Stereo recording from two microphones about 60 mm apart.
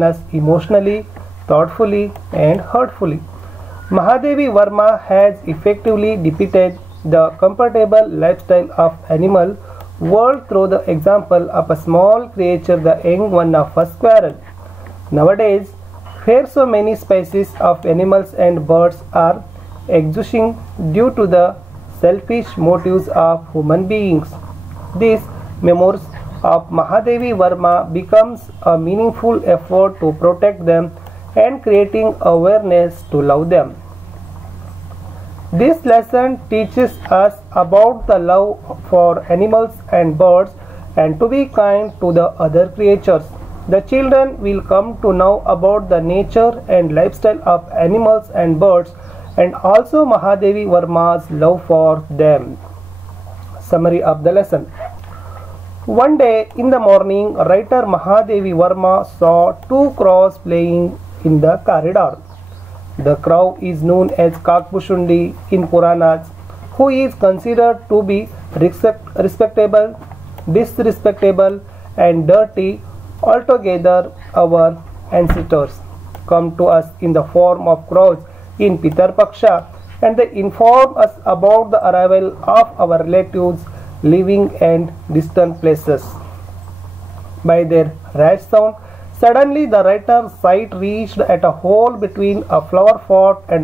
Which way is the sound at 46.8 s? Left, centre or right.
Centre.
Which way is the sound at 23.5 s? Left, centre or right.
Centre.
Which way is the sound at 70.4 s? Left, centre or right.
Centre.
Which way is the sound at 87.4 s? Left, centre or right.
Centre.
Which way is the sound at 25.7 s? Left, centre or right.
Centre.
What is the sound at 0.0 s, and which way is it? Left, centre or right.
Speech, centre.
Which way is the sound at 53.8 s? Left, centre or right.
Centre.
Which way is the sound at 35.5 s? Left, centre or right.
Centre.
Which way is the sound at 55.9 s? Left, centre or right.
Centre.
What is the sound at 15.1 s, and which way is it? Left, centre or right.
Speech, centre.